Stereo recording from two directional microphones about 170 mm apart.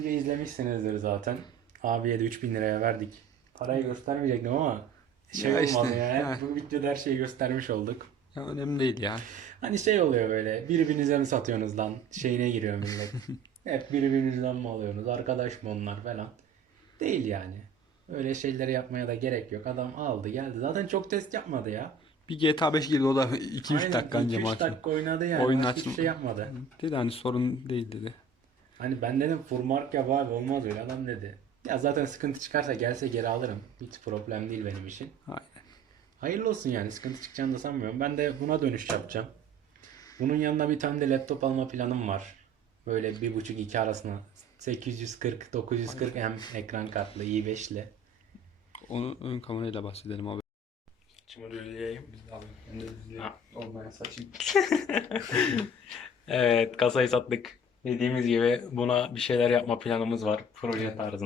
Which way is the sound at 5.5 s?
20° left (ahead or behind).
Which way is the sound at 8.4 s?
25° left (ahead or behind).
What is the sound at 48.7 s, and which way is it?
Speech, 40° left (ahead or behind).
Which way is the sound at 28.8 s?
55° right (ahead or behind).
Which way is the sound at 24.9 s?
50° right (ahead or behind).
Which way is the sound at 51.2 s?
Centre (ahead or behind).